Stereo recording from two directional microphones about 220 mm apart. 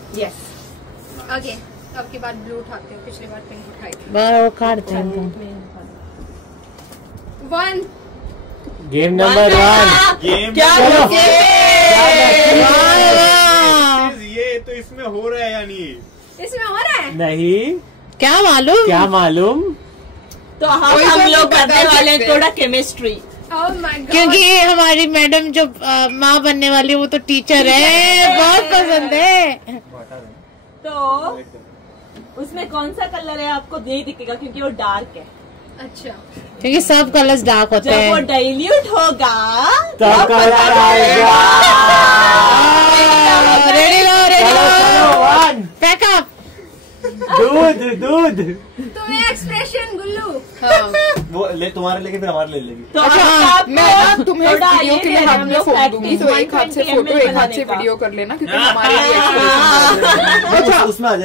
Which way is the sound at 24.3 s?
40° left (ahead or behind).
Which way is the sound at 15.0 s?
Centre (ahead or behind).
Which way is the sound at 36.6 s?
40° left (ahead or behind).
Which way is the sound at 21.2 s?
50° left (ahead or behind).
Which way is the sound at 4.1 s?
40° left (ahead or behind).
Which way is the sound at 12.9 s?
40° left (ahead or behind).